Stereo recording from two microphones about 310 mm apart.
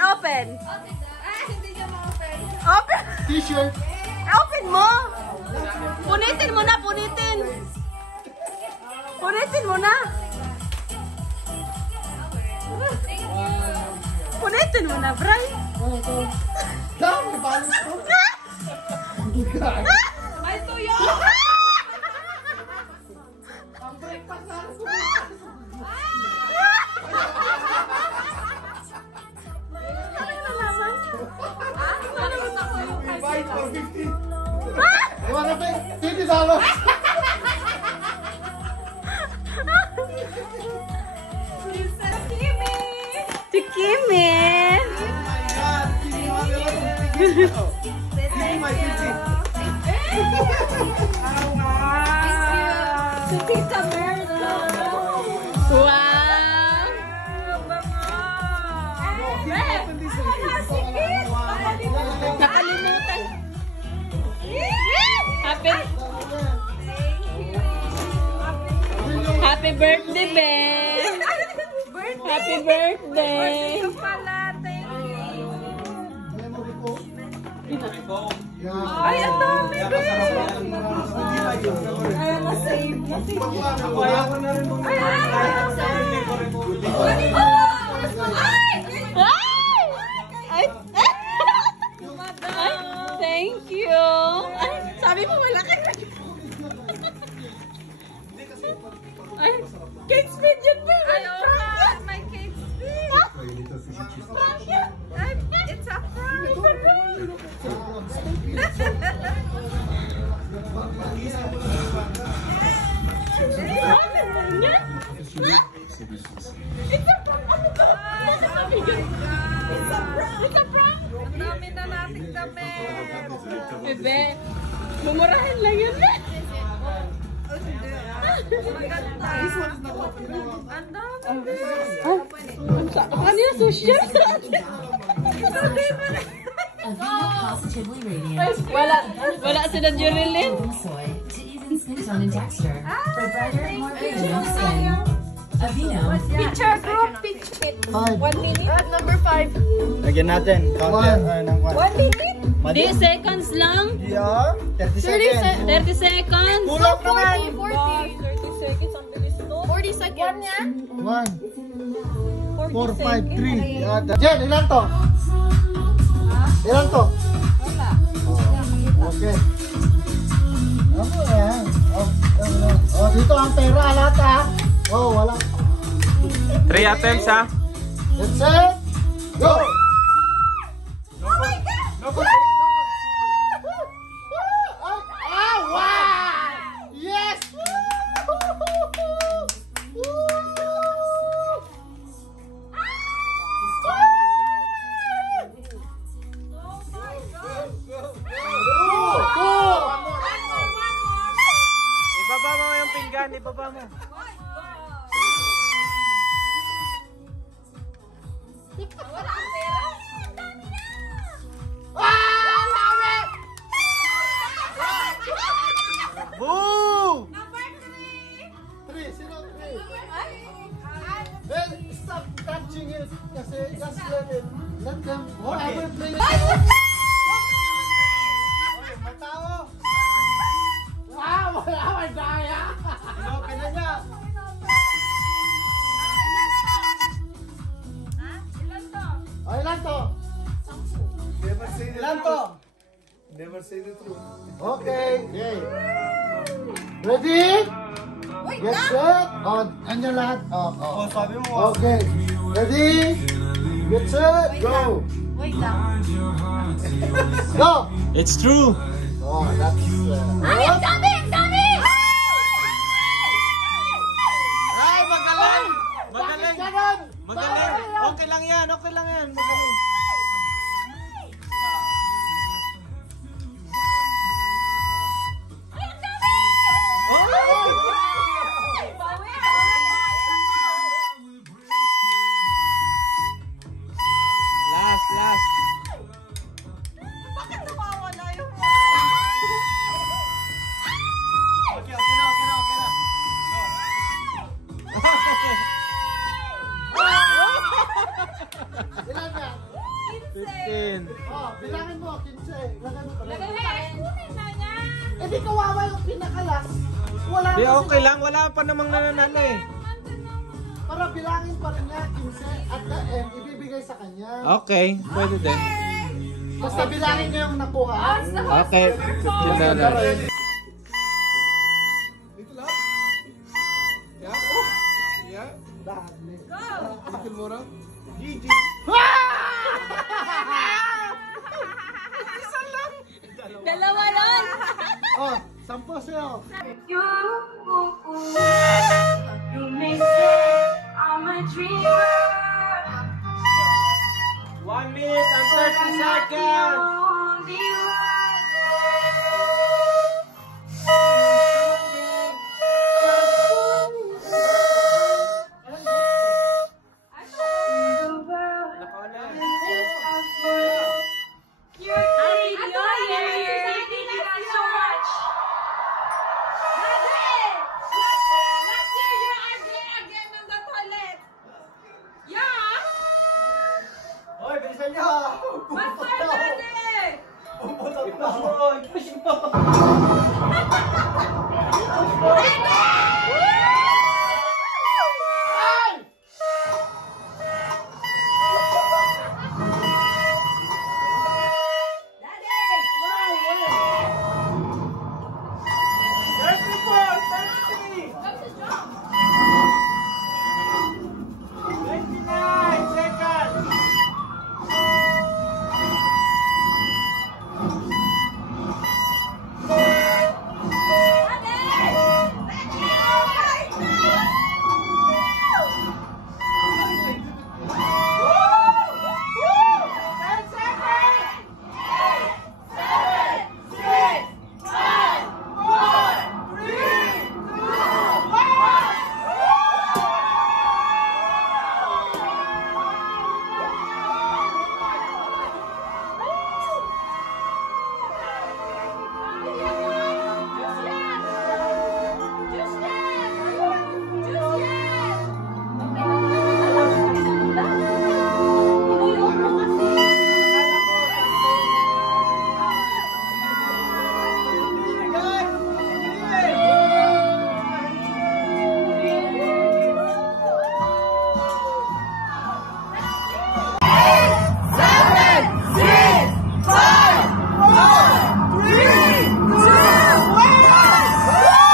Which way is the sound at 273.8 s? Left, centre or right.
Centre.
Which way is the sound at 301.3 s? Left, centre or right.
Centre.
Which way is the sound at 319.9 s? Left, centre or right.
Centre.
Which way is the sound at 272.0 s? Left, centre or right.
Centre.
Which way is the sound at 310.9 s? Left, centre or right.
Centre.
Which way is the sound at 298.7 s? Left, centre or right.
Centre.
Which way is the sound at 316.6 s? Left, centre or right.
Centre.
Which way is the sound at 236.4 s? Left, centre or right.
Centre.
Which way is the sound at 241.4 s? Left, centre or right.
Centre.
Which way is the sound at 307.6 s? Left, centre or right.
Centre.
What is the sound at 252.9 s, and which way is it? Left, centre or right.
Music, centre.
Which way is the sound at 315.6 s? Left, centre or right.
Centre.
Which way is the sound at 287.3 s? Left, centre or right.
Centre.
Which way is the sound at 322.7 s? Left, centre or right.
Centre.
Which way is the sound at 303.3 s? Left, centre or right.
Centre.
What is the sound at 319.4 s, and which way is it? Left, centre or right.
Speech, centre.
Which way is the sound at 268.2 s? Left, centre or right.
Right.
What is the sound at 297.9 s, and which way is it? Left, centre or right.
Snicker, centre.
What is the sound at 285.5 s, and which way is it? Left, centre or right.
Music, centre.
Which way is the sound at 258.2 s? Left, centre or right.
Right.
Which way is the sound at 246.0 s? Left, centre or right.
Centre.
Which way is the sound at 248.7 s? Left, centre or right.
Centre.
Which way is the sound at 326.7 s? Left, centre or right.
Centre.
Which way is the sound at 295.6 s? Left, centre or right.
Centre.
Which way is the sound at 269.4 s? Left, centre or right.
Centre.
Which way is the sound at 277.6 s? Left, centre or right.
Centre.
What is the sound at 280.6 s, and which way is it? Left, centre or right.
Music, centre.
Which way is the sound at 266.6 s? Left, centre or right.
Centre.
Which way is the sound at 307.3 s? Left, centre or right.
Centre.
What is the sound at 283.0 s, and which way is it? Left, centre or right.
Music, centre.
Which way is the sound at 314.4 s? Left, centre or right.
Right.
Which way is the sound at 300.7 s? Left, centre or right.
Centre.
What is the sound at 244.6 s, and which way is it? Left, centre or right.
Speech, centre.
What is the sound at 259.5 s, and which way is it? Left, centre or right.
Music, centre.